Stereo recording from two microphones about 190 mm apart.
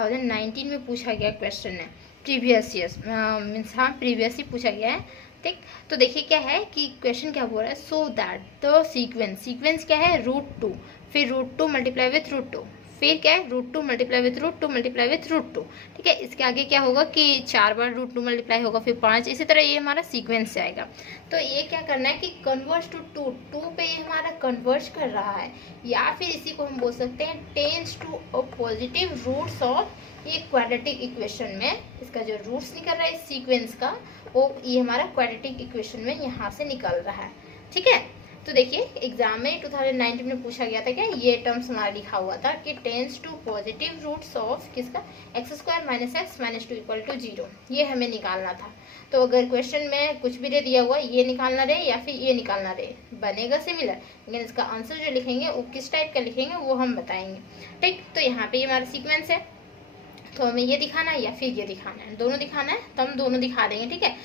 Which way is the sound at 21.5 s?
55° left (ahead or behind).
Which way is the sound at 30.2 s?
50° left (ahead or behind).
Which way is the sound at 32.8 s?
50° left (ahead or behind).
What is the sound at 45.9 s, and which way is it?
A woman's voice, 50° left (ahead or behind).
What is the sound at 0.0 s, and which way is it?
A woman's voice, 55° left (ahead or behind).